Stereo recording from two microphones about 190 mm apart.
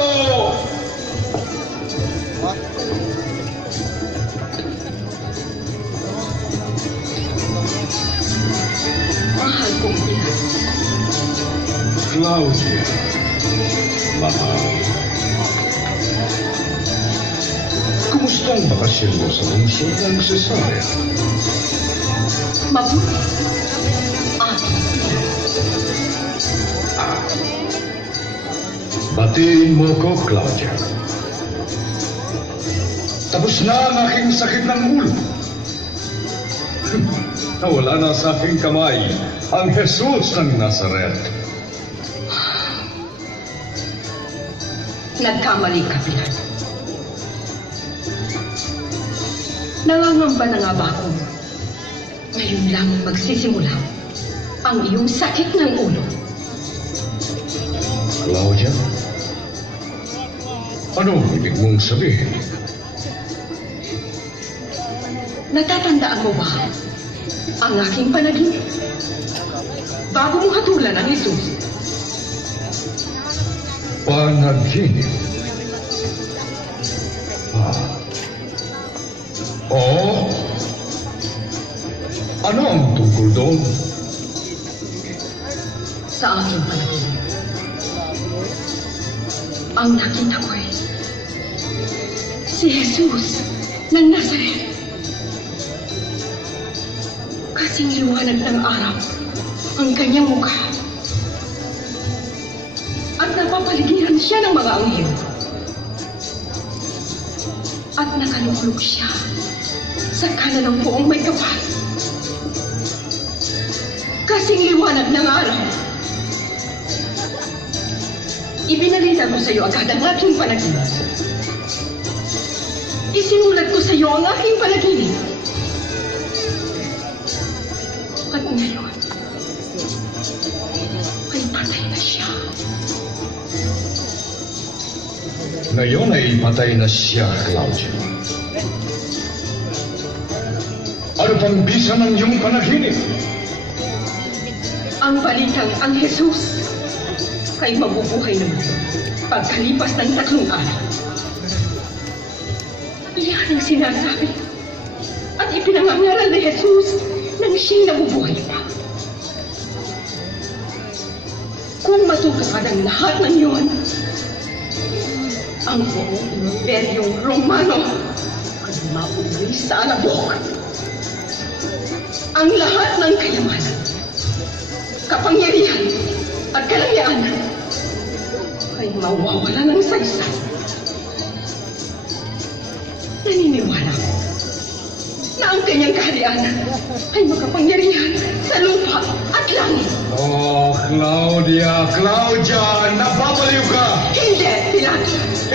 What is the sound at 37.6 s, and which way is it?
A man's voice, 20° left (ahead or behind).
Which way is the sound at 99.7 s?
20° left (ahead or behind).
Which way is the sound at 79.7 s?
20° left (ahead or behind).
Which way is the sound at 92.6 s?
25° left (ahead or behind).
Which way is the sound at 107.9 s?
15° left (ahead or behind).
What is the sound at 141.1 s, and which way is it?
Speech, 20° left (ahead or behind).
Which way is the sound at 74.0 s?
20° left (ahead or behind).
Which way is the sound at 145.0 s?
20° left (ahead or behind).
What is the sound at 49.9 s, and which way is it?
Speech, 20° left (ahead or behind).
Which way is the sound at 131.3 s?
20° left (ahead or behind).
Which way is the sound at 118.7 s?
20° left (ahead or behind).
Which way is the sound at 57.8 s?
20° left (ahead or behind).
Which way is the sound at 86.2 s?
15° left (ahead or behind).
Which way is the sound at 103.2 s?
20° left (ahead or behind).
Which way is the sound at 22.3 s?
15° left (ahead or behind).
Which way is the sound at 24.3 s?
15° left (ahead or behind).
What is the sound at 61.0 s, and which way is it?
Speech, 20° left (ahead or behind).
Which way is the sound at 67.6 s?
20° left (ahead or behind).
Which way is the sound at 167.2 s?
20° left (ahead or behind).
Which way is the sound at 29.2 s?
20° left (ahead or behind).